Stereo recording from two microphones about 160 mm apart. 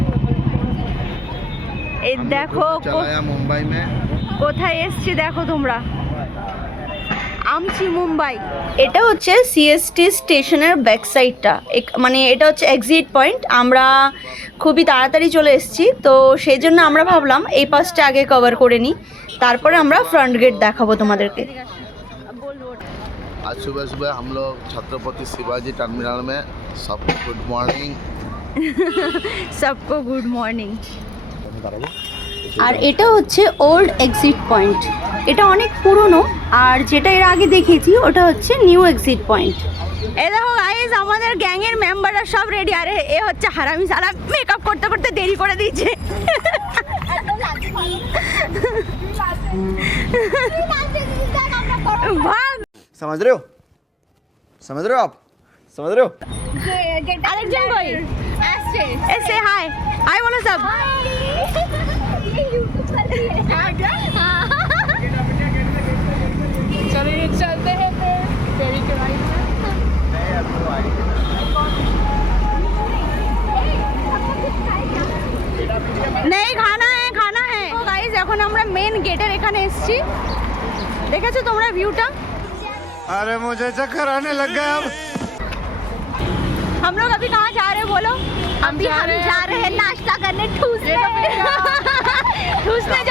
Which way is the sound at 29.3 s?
5° left (ahead or behind).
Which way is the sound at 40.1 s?
5° right (ahead or behind).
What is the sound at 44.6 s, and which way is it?
Speech, centre (ahead or behind).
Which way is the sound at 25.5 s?
40° right (ahead or behind).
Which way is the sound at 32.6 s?
25° left (ahead or behind).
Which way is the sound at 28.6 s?
10° left (ahead or behind).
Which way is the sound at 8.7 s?
10° left (ahead or behind).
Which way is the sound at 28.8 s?
25° left (ahead or behind).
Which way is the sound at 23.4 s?
45° right (ahead or behind).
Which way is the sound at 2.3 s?
10° right (ahead or behind).